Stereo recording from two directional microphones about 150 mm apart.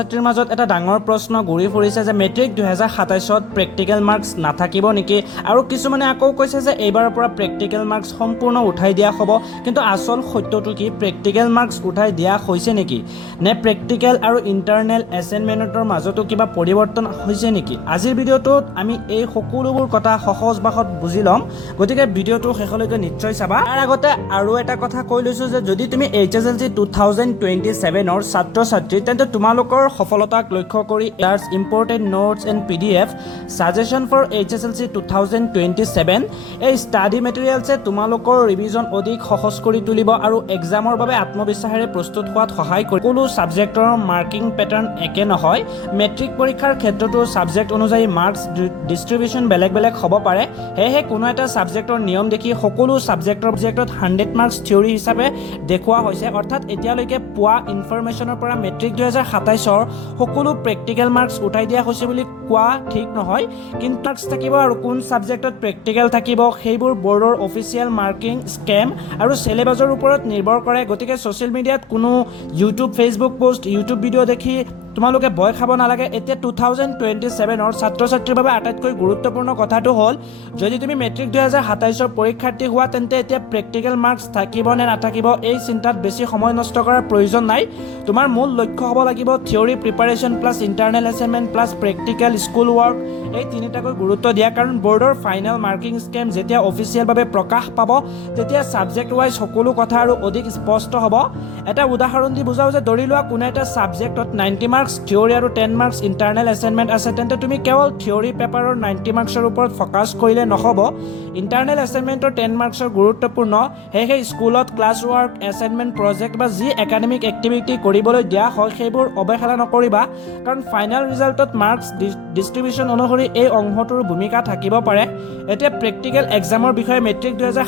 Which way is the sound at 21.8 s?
25° left (ahead or behind).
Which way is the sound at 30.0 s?
45° left (ahead or behind).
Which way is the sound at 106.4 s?
35° left (ahead or behind).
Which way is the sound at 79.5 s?
50° left (ahead or behind).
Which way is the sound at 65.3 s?
35° left (ahead or behind).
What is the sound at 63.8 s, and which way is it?
Speech, 40° left (ahead or behind).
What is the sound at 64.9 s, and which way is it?
Speech, 15° left (ahead or behind).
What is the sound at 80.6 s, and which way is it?
Music, 40° left (ahead or behind).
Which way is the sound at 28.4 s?
25° left (ahead or behind).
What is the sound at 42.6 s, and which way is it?
Speech, 40° left (ahead or behind).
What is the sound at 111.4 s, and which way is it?
Speech, 35° left (ahead or behind).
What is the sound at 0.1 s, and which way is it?
Speech, 30° left (ahead or behind).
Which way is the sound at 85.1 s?
45° left (ahead or behind).